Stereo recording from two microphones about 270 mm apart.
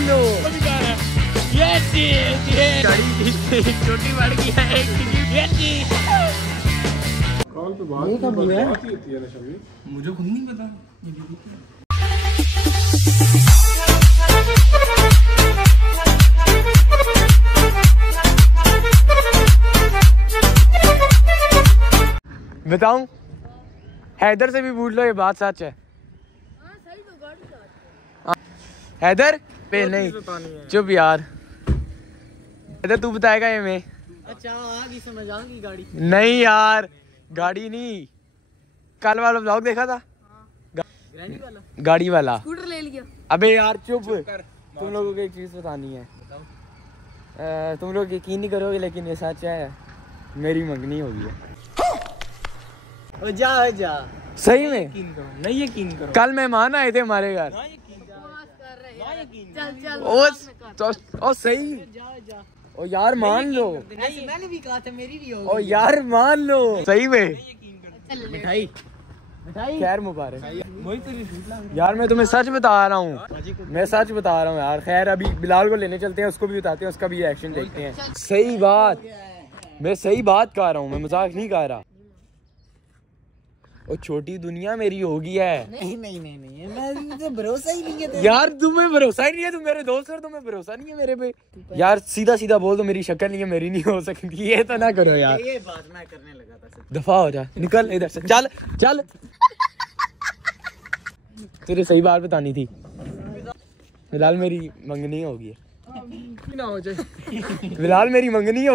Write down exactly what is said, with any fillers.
Yes, yes. छोटी बढ़ गई है एक टिकट। कॉल पे बात कब हुआ है? मुझे खुद नहीं पता। बताऊं? हैदर से भी पूछ लो, ये बात सच है। हाँ, सही तो गाड़ी सच है। हैदर पे नहीं, चुप यार। हैदर तू बताएगा ये मैं। अच्छा आगे समझ आएगी गाड़ी। नहीं यार, गाड़ी नहीं। कल वाला ब्लॉग देखा था? गा... वाला? गाड़ी वाला स्कूटर ले लिया। अबे यार चुप, तुम लोगों को एक चीज बतानी है। आ, तुम लोग यकीन नहीं करोगे लेकिन ये सच है, मेरी मंगनी हो गई है। ओ जा ओ जा, सही में यकीन करो। नहीं यकीन करो, कल मेहमान आए थे हमारे घर। चल चल ओ, तो, ओ सही जा जा। ओ यार मान लो, मैंने भी कहा था मेरी भी होगी। ओ यार मान लो, सही में। मिठाई मिठाई खैर मुबारक। यार मैं तुम्हें सच बता रहा हूँ, मैं सच बता रहा हूँ यार। खैर अभी बिलाल को लेने चलते हैं, उसको भी बताते हैं, उसका भी एक्शन देखते हैं। सही बात, मैं सही बात कह रहा हूँ, मैं मजाक नहीं कर रहा। और छोटी दुनिया मेरी होगी है। नहीं नहीं नहीं नहीं, मैं मुझे भरोसा ही नहीं है यार। तुम्हें भरोसा ही नहीं है, तुम मेरे दोस्त हो, तुम्हें भरोसा नहीं है मेरे पे यार। सीधा सीधा बोल दो, मेरी शक्ल नहीं है, मेरी नहीं हो सकती। ये तो ना करो यार, ये बात मैं करने लगा था। दफा हो जा, निकल इधर से, चल चल। तुझे सही बात बतानी थी फिलहाल, मेरी मंगनी होगी। ना हो जाए फिलहाल, मेरी मंगनी हो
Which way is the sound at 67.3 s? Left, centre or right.
Left.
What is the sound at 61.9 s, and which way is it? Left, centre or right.
Speech, right.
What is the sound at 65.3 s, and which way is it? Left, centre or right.
Speech, right.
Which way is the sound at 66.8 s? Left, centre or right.
Centre.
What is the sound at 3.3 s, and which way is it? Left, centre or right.
Speech, centre.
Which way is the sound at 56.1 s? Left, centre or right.
Centre.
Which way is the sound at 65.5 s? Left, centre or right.
Centre.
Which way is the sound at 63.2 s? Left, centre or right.
Right.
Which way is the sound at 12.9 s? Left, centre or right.
Centre.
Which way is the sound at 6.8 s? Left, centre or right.
Centre.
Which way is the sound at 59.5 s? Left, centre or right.
Centre.